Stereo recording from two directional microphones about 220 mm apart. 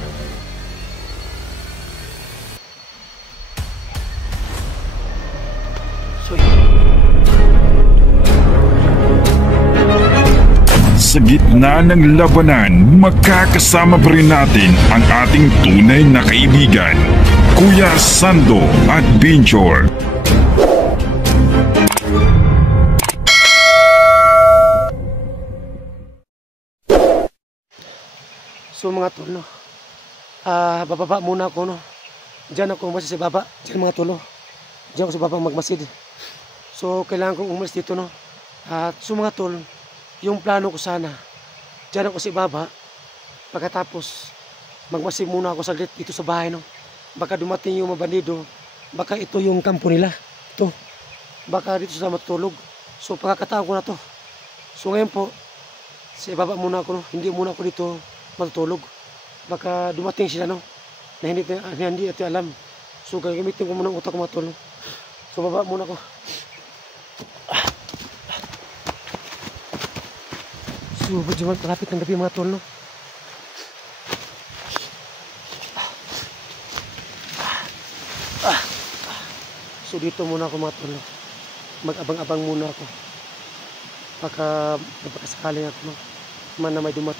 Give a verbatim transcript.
Sa gitna ng labanan, makakasama pa rin natin ang ating tunay na kaibigan, Kuya Sando at Binjor. So mga tol, no? Uh, bababa muna ako, no? Diyan ako umalis sa baba. Diyan mga tol, no? Diyan ako sa baba magmasid. So kailangan kong umalis dito, no? At uh, so mga tol, yung plano ko sana, diyan ako sa baba. Pagkatapos, magmasid muna ako saglit dito sa bahay, no? Baka dumating yung mga bandido. Baka ito yung kampo nila. Ito. Baka dito sila matulog. So pagkakataon ko na to. So ngayon po, sa baba muna ako, no? Hindi muna ako dito matutulog. Baka dumating sila, no? Na hindi, na hindi natin alam. So gagamitin ko muna ang utak ko matulog. So baba muna ako. So medyo malapit ng gabi mga tol, no? So dito muna ako mga tol, no? Mag-abang-abang muna ako. Baka napakasakaling ako, no? Man na may dumating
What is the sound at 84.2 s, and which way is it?
Speech, 5° right (ahead or behind).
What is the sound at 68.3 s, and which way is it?
Horse, 40° right (ahead or behind).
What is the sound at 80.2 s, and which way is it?
Speech, centre (ahead or behind).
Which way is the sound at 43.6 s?
Centre (ahead or behind).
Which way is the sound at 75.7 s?
15° right (ahead or behind).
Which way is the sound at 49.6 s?
40° left (ahead or behind).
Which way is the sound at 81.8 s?
5° right (ahead or behind).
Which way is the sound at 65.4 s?
10° left (ahead or behind).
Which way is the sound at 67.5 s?
5° right (ahead or behind).